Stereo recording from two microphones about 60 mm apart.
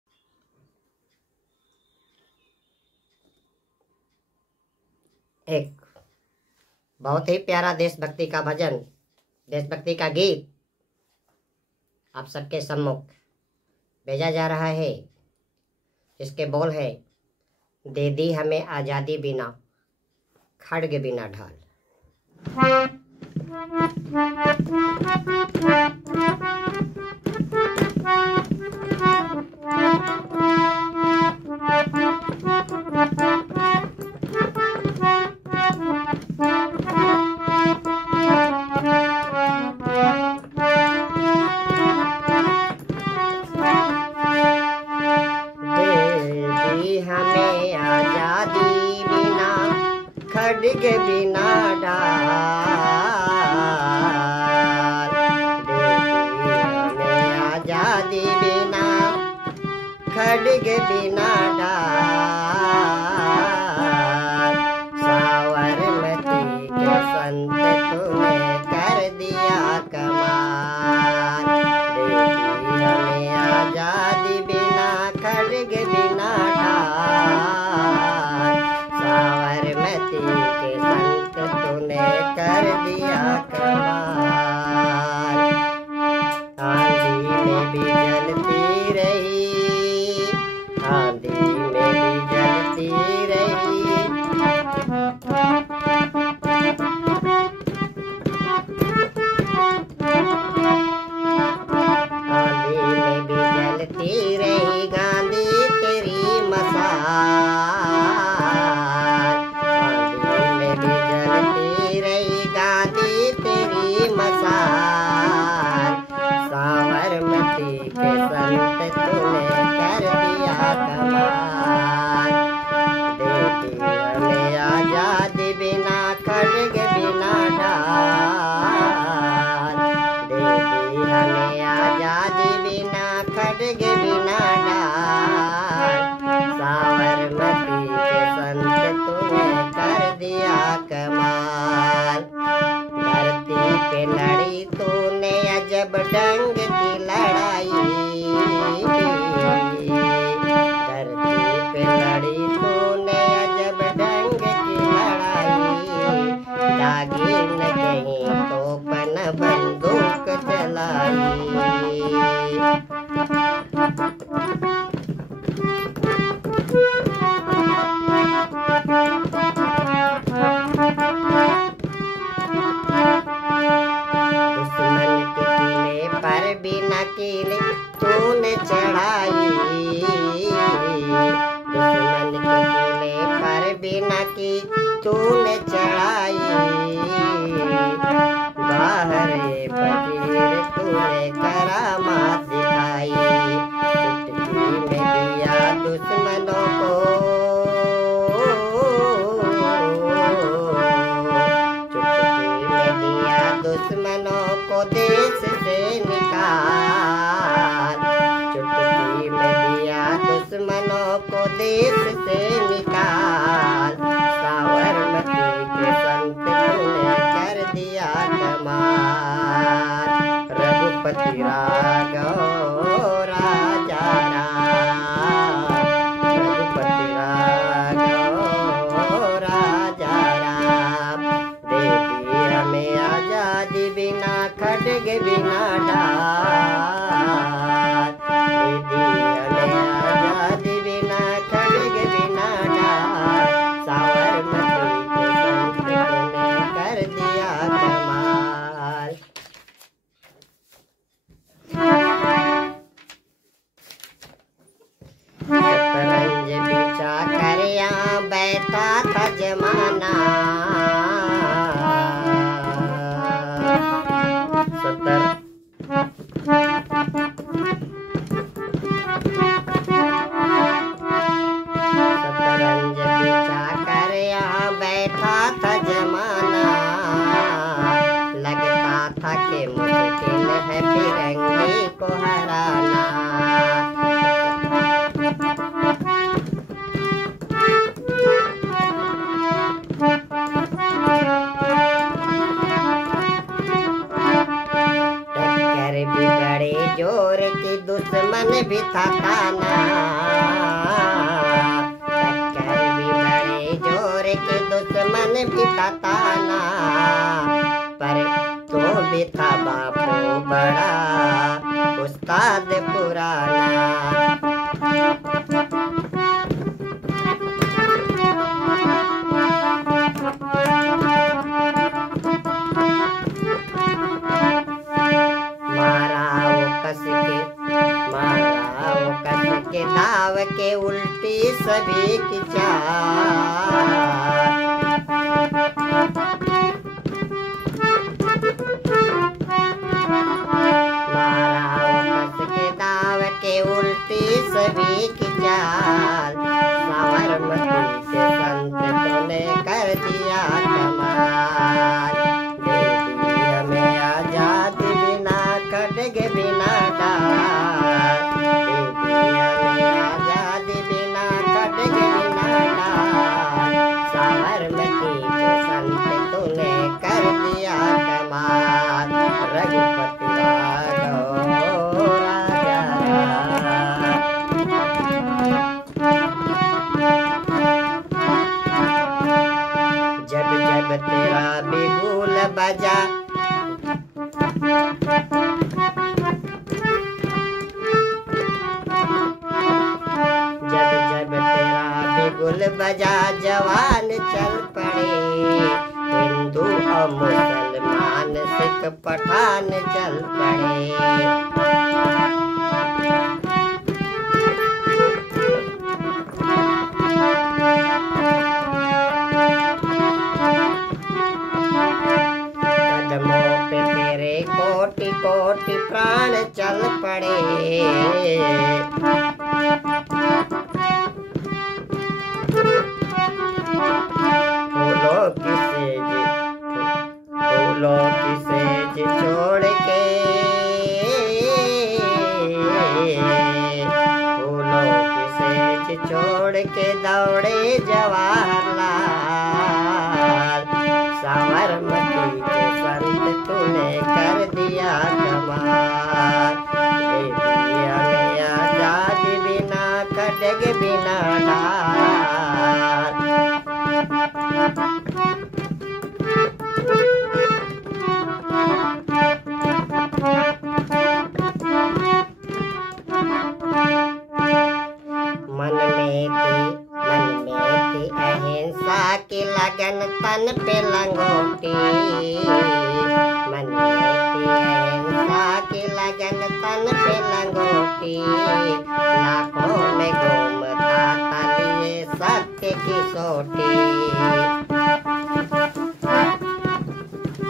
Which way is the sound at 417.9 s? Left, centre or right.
Centre.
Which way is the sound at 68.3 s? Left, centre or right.
Centre.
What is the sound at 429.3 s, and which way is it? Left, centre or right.
Music, centre.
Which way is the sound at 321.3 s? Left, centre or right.
Centre.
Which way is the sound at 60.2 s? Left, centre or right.
Centre.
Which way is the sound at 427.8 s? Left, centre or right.
Centre.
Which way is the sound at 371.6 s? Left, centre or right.
Right.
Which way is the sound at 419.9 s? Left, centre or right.
Centre.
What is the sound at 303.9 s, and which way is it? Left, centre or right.
Music, centre.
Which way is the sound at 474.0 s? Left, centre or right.
Centre.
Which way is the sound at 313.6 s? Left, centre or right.
Right.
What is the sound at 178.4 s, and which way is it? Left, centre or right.
Music, centre.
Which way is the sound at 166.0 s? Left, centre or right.
Centre.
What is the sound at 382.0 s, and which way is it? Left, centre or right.
Music, centre.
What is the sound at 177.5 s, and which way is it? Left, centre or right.
Music, centre.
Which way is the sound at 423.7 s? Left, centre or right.
Centre.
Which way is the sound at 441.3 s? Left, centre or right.
Centre.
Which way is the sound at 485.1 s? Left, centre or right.
Left.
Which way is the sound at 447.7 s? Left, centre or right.
Right.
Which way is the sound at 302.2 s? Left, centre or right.
Centre.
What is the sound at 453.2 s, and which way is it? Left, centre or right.
Music, left.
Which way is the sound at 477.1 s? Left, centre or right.
Centre.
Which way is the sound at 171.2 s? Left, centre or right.
Centre.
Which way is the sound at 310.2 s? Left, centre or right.
Right.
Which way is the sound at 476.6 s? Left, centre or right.
Centre.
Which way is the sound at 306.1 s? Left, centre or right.
Centre.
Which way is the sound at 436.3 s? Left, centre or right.
Centre.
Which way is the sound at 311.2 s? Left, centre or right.
Centre.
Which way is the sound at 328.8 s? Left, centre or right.
Centre.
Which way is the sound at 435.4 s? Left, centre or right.
Right.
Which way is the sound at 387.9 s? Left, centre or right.
Left.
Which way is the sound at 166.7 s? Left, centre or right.
Left.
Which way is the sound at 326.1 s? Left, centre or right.
Centre.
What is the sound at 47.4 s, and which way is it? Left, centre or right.
Music, centre.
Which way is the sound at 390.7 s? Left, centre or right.
Centre.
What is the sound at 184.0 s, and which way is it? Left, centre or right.
Music, centre.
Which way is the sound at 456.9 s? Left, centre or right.
Left.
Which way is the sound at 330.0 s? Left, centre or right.
Centre.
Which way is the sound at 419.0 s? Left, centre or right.
Centre.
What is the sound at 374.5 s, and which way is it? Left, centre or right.
Music, centre.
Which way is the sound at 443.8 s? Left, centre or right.
Centre.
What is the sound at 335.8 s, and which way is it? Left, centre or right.
Keyboard, centre.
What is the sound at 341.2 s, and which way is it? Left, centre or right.
Music, centre.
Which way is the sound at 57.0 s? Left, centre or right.
Centre.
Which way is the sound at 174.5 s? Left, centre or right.
Centre.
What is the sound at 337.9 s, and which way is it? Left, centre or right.
Music, left.